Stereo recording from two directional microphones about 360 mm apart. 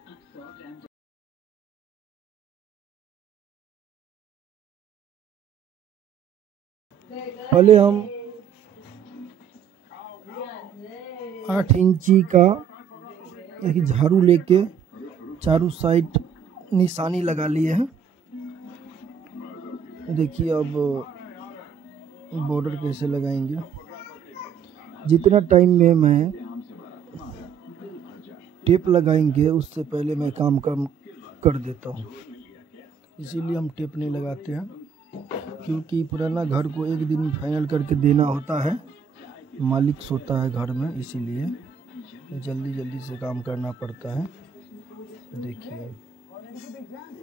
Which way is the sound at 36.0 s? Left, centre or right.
Centre.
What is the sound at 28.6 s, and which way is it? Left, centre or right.
Speech, centre.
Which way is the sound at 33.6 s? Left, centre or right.
Centre.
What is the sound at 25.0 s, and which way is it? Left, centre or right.
Speech, centre.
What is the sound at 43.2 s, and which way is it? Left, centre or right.
Speech, centre.